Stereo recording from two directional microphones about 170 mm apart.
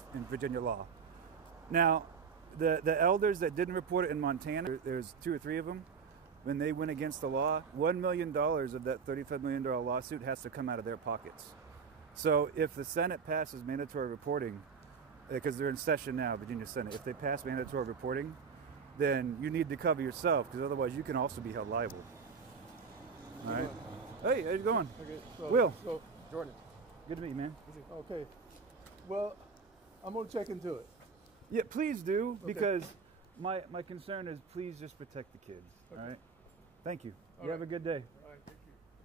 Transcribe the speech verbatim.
in Virginia law. Now, the, the elders that didn't report it in Montana, there's two or three of them, when they went against the law, one million dollars of that thirty-five million dollars lawsuit has to come out of their pockets. So if the Senate passes mandatory reporting, because they're in session now, Virginia Senate, if they pass mandatory reporting, then you need to cover yourself, because otherwise you can also be held liable. All right? Hey, how you going? Okay, so, Will. So, Jordan. Good to meet you, man. Okay. Well, I'm going to check into it. Yeah, please do, okay. because my, my concern is please just protect the kids. Okay. All right? Thank you. All you right. Have a good day. All right, thank you.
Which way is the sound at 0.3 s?
65° right (ahead or behind).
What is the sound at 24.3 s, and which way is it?
Speech, 65° right (ahead or behind).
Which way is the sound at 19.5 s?
70° right (ahead or behind).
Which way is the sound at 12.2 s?
70° right (ahead or behind).